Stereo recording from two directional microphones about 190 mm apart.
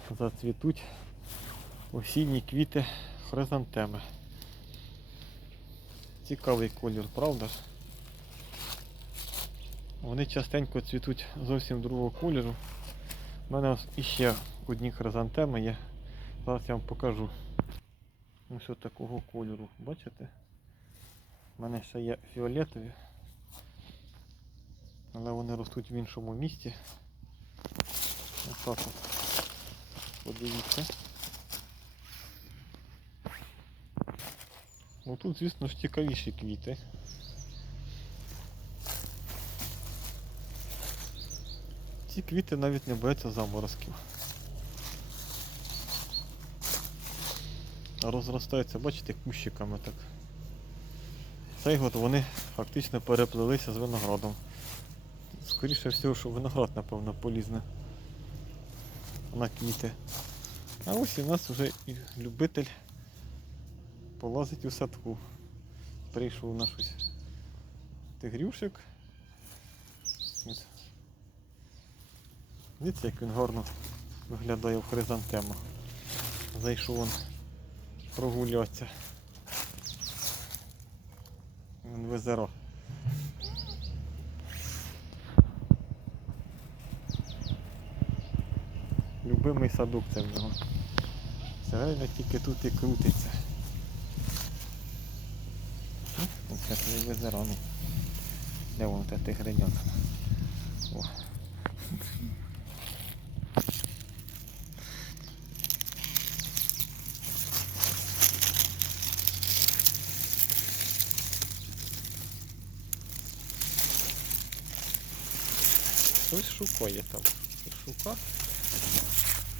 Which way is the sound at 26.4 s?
10° left (ahead or behind).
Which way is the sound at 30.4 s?
15° left (ahead or behind).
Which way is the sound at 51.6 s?
Centre (ahead or behind).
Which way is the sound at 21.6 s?
10° left (ahead or behind).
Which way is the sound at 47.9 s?
5° left (ahead or behind).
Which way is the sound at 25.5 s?
5° left (ahead or behind).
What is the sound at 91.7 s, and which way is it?
Speech, 10° right (ahead or behind).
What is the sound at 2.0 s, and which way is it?
Speech, 15° left (ahead or behind).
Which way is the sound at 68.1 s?
5° left (ahead or behind).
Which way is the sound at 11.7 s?
5° right (ahead or behind).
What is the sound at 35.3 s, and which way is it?
Speech, 10° left (ahead or behind).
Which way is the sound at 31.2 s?
20° left (ahead or behind).